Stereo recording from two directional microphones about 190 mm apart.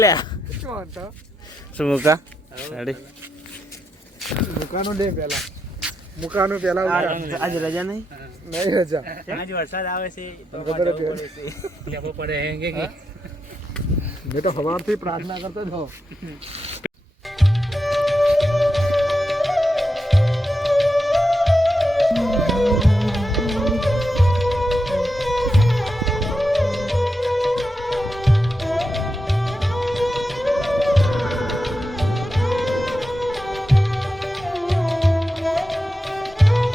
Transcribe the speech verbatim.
સુમુકા ready મુકાનો લે પેલા મુકાનો પેલા આજ રજા નહીં નહીં રજા આજ વરસાદ આવે છે ખબર પડે છે લેવો પડે હેંગે કે મેં તો સવારથી પ્રાર્થના કરતો હતો.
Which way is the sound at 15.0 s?
25° right (ahead or behind).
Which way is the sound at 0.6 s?
5° right (ahead or behind).